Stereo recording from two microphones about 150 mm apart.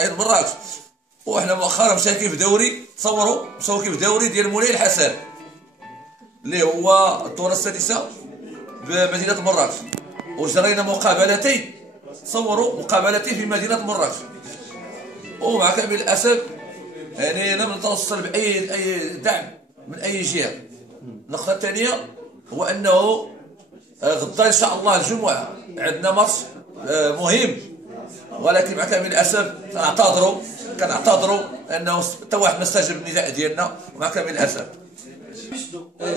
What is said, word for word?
البراك. وحنا مؤخرا مشاركين في دوري، تصوروا مشاركين في دوري ديال مولاي الحسن اللي هو الدوره السادسه بمدينه مراكش، وجرينا مقابلتين، تصوروا مقابلتين في مدينه مراكش. ومع كامل الاسف يعني لم نتوصل باي اي دعم من اي جهه. النقطه الثانيه هو انه غدا ان شاء الله الجمعه عندنا ماتش مهم، ولكن مع كامل الاسف كنعتذروا كنعتذروا انه حتى واحد ما استجاب النداء ديالنا، ومع كامل الاسف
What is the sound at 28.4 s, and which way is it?
A man's voice, 20° right (ahead or behind).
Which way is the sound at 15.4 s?
20° right (ahead or behind).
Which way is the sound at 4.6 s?
20° right (ahead or behind).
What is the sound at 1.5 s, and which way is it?
A man's voice, 15° right (ahead or behind).